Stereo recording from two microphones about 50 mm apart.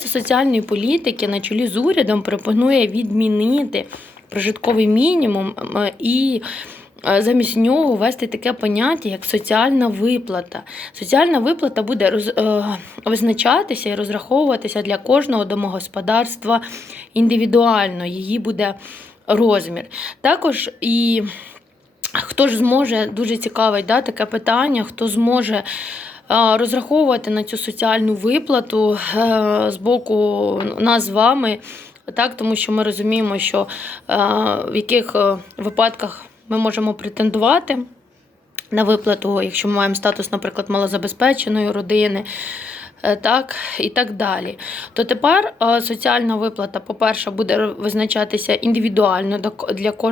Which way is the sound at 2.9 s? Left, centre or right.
Right.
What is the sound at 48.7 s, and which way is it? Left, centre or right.
Speech, right.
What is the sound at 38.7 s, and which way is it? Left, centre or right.
Speech, right.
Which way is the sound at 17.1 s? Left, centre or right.
Right.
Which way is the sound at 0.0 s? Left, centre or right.
Right.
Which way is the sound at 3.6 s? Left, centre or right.
Centre.